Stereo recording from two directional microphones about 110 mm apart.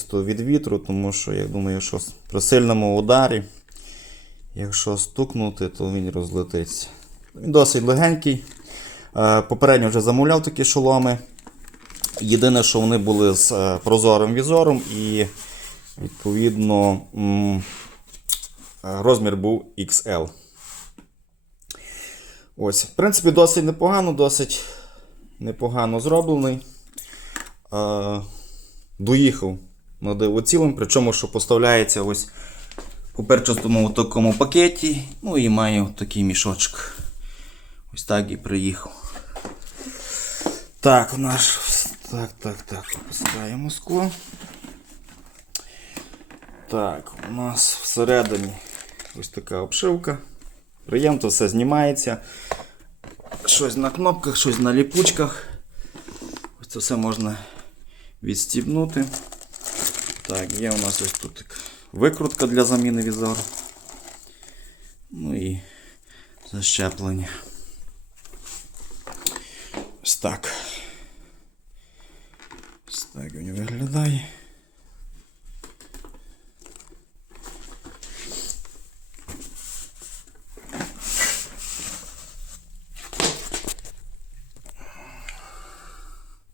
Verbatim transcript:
від вітру, тому що, я думаю, що при сильному ударі, якщо стукнути, то він розлетиться. Він досить легенький. Попередньо вже замовляв такі шоломи. Єдине, що вони були з прозорим візором і, відповідно, розмір був ікс ел. Ось, в принципі, досить непогано, досить непогано зроблений. Доїхав на диво цілим, причому, що поставляється ось у перчастому такому пакеті, ну і має такий мішочок. Ось так і приїхав. Так, наш, так, так, так, опускаємо скло. Так, у нас всередині ось така обшивка. Приємно, все знімається. Щось на кнопках, щось на ліпучках. Ось це все можна відстібнути. Так, є у нас ось тут викрутка для заміни візору. Ну і защеплення. Ось так. Ось так він виглядає.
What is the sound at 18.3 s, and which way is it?
Shuffling cards, 30° right (ahead or behind).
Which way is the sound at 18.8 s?
30° right (ahead or behind).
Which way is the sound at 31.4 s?
40° right (ahead or behind).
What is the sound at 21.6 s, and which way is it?
Speech, 25° right (ahead or behind).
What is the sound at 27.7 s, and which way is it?
Speech, 20° right (ahead or behind).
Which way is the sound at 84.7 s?
Centre (ahead or behind).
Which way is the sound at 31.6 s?
20° right (ahead or behind).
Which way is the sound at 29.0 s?
30° right (ahead or behind).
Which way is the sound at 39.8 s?
20° right (ahead or behind).